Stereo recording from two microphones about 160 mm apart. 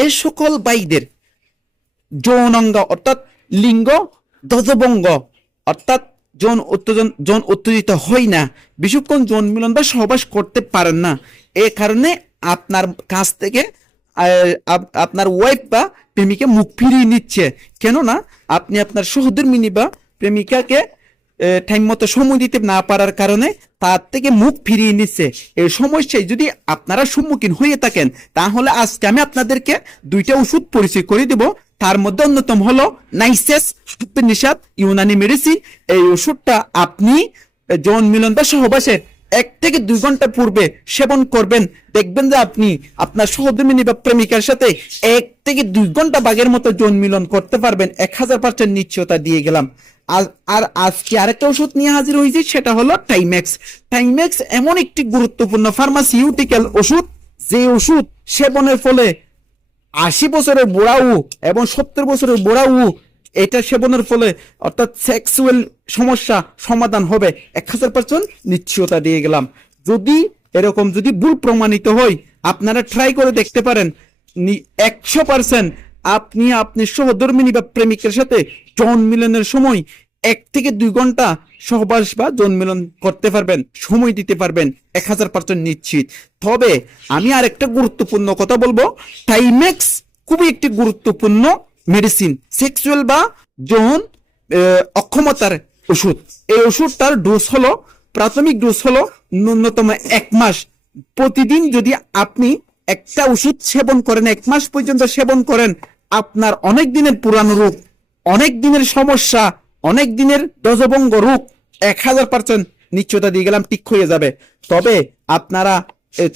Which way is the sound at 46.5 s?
10° left (ahead or behind).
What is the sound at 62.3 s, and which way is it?
Speech, centre (ahead or behind).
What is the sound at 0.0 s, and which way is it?
Speech, centre (ahead or behind).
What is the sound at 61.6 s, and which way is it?
Speech, 20° left (ahead or behind).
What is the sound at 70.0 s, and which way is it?
Speech, 20° left (ahead or behind).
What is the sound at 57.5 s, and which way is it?
A man's voice, 15° left (ahead or behind).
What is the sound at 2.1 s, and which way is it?
Speech, centre (ahead or behind).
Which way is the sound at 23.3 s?
Centre (ahead or behind).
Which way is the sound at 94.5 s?
5° left (ahead or behind).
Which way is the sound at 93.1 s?
Centre (ahead or behind).